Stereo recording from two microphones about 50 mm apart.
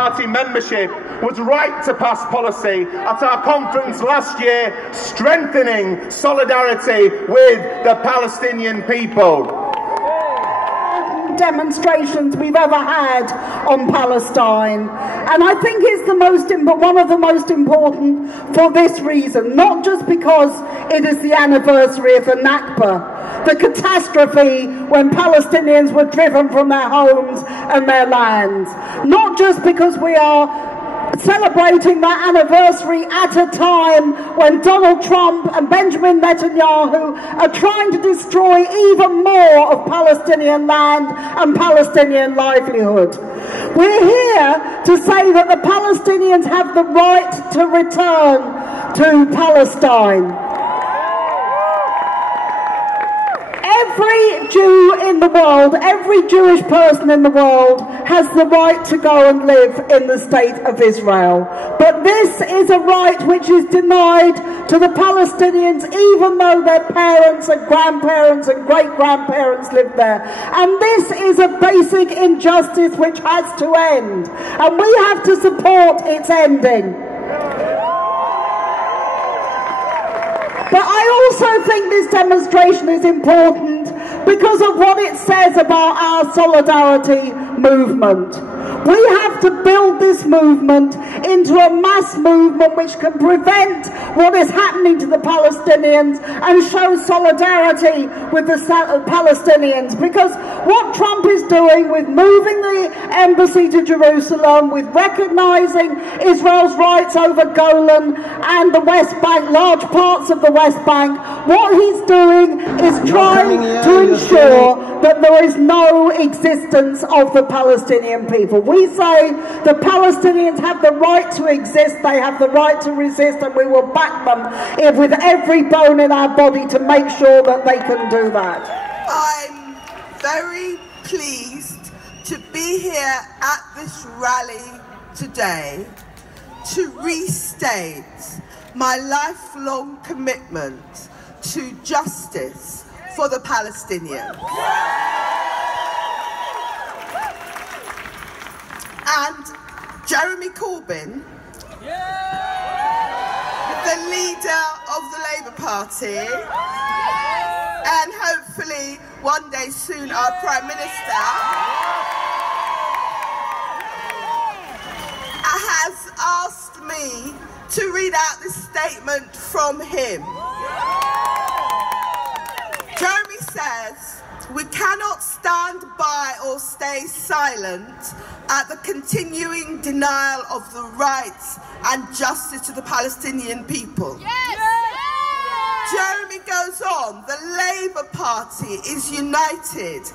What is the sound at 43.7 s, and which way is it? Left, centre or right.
A man's voice, left.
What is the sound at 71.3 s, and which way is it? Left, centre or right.
A man's voice, left.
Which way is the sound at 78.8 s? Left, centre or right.
Right.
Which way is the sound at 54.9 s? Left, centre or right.
Left.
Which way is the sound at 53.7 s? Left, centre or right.
Left.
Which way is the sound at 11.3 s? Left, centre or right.
Left.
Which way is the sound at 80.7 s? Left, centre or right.
Left.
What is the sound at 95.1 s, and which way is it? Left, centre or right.
A man's voice, left.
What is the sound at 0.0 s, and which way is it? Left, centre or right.
A man's voice, left.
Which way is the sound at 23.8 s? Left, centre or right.
Left.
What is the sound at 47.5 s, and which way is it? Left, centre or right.
A woman's voice, left.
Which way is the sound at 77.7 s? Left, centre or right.
Right.